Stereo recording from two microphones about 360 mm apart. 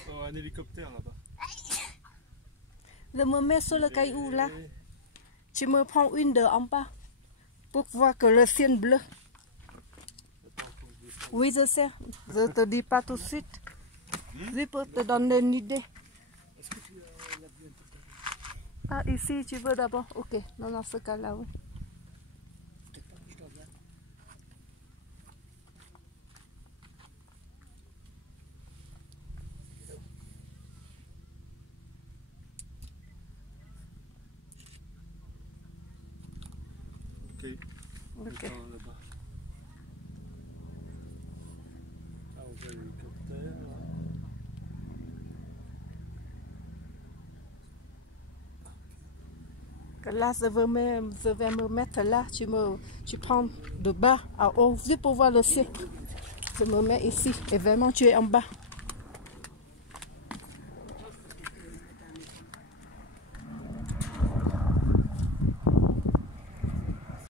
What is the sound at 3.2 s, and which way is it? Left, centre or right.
Speech, centre.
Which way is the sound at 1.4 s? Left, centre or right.
Centre.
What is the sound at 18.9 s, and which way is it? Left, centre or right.
Speech, centre.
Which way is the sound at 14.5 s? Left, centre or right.
Centre.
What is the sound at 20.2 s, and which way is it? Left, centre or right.
Speech, left.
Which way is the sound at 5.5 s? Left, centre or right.
Centre.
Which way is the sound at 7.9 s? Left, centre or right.
Centre.